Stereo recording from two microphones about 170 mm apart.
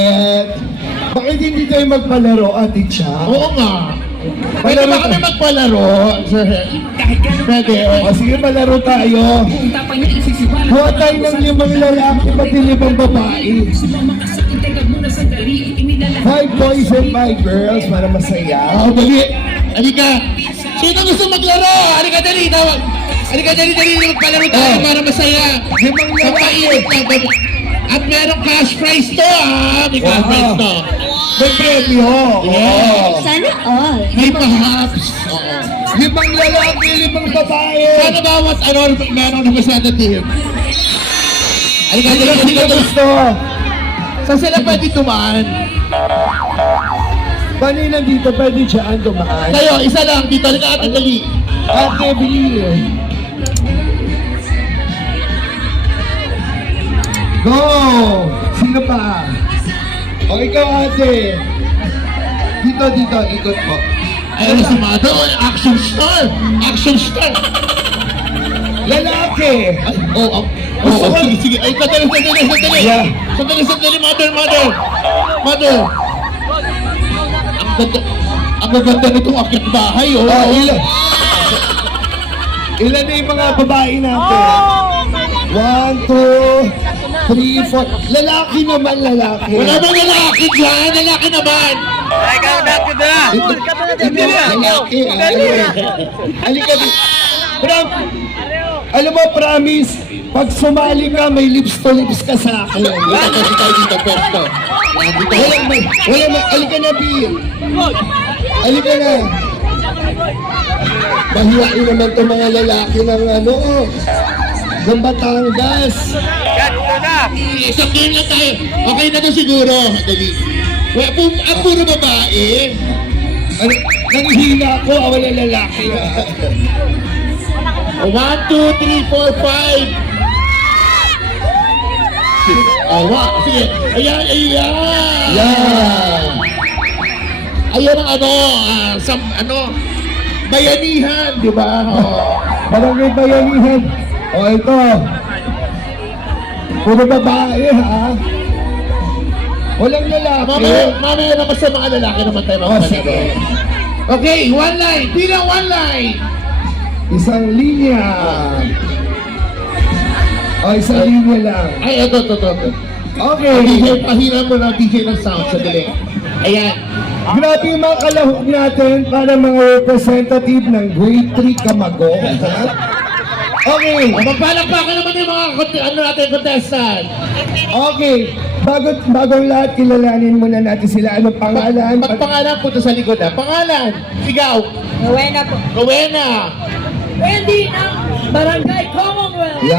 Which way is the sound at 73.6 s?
50° left (ahead or behind).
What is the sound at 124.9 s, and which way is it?
A man's voice, 45° left (ahead or behind).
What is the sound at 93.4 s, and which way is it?
Speech, 25° right (ahead or behind).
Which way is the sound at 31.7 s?
60° left (ahead or behind).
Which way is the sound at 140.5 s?
75° left (ahead or behind).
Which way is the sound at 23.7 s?
70° left (ahead or behind).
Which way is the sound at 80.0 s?
30° left (ahead or behind).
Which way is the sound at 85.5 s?
35° left (ahead or behind).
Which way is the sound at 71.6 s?
45° left (ahead or behind).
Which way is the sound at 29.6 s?
55° left (ahead or behind).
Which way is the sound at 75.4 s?
20° left (ahead or behind).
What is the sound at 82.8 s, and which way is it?
A man's voice, 35° left (ahead or behind).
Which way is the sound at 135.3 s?
20° right (ahead or behind).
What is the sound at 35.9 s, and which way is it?
Speech, 70° left (ahead or behind).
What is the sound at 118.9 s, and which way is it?
A man's voice, 70° left (ahead or behind).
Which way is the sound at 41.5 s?
65° left (ahead or behind).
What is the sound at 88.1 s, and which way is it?
A man's voice, 35° left (ahead or behind).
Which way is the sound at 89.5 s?
45° left (ahead or behind).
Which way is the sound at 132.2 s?
60° left (ahead or behind).